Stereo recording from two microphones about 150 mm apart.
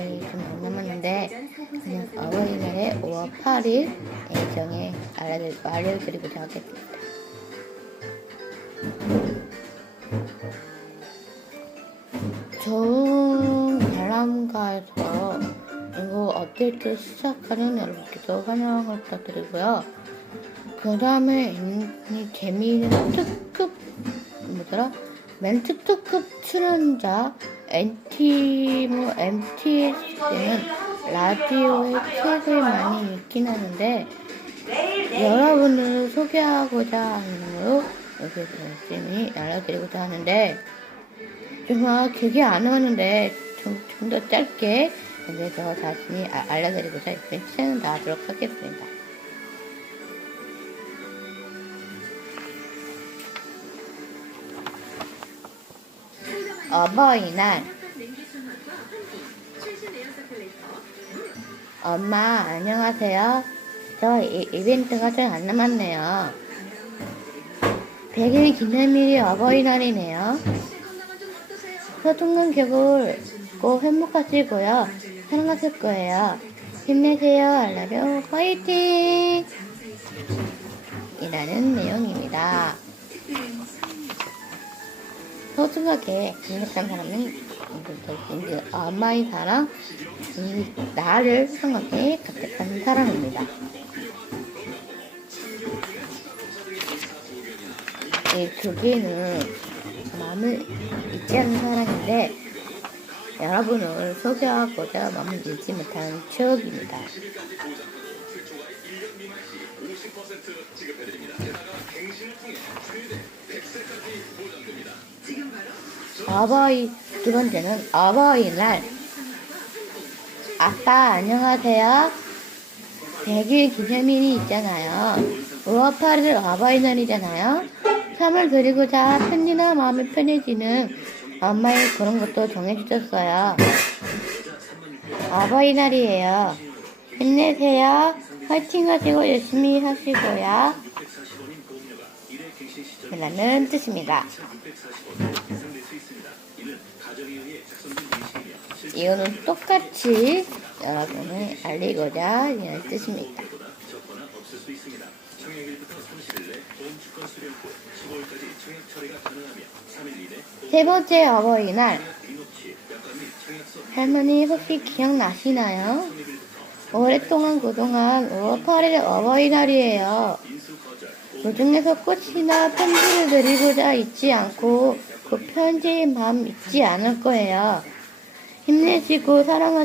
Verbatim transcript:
좀 넘었는데 그냥 어버이날에 오월 팔일 예정에 알려드리고자 하겠습니다. 좋은 바람가에서 이거 업데이트 시작하는 여러분께도 환영을 부탁드리고요. 그 다음에 재미있는 특급 뭐더라? 멘트 특급 출연자 엠티, 뭐, 엠티에스는 라디오에 책을 많이 읽긴 하는데 여러분을 소개하고자 하는 거로 이렇게 열심히 알려드리고자 하는데 정말 길게 안 하는데 좀 좀 더 짧게 근데 저 자신이 아, 알려드리고자 열심히 최선을 다하도록 하겠습니다. 어버이날 엄마 안녕하세요. 저 이, 이벤트가 좀 안 남았네요. 백 일 기념일이 어버이날이네요. 소중한 겨울 꼭 행복하시고요. 사랑하실 거예요. 힘내세요. 알라뷰 화이팅! 이라는 내용입니다. 소중하게 생각한 사람은 엄마의 사랑, 나를 소중하게 가득한 사람입니다. 이 두 개는 마음을 잊지 않는 사랑인데 여러분을 소개하고자 마음을 잊지 못하는 추억입니다. 어버이 두 번째는 어버이날. 아빠 안녕하세요. 백 일 기념일이 있잖아요. 오월 팔일 어버이날이잖아요. 선물 드리고자 편지나 마음이 편해지는 엄마의 그런 것도 정해주셨어요. 어버이날이에요. 힘내세요. 화이팅 하시고 열심히 하시고요. 라는 뜻입니다. 이거는 똑같이 여러분을 알리고자 하는 뜻입니다. 세 번째 어버이날. 할머니 혹시 기억나시나요? 오랫동안 그동안 오월 팔일 어버이날이에요. 그 중에서 꽃이나 편지를 드리고자 잊지 않고 그 편지의 마음 잊지 않을 거예요. 힘내시고 사랑하시고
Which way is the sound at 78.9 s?
20° left (ahead or behind).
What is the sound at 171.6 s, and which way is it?
A woman's voice, 60° right (ahead or behind).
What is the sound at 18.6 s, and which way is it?
Speech, 20° left (ahead or behind).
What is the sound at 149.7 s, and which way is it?
A child's voice, 20° left (ahead or behind).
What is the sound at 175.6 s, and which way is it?
A woman's voice, 55° right (ahead or behind).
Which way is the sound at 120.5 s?
60° right (ahead or behind).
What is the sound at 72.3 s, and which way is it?
Speech, 55° right (ahead or behind).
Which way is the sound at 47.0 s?
70° right (ahead or behind).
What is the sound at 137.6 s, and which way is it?
Speech, 55° right (ahead or behind).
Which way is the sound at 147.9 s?
25° right (ahead or behind).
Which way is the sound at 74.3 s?
60° right (ahead or behind).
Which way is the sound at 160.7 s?
20° left (ahead or behind).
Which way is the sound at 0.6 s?
20° left (ahead or behind).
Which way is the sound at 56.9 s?
65° right (ahead or behind).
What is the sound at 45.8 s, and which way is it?
Speech, 20° left (ahead or behind).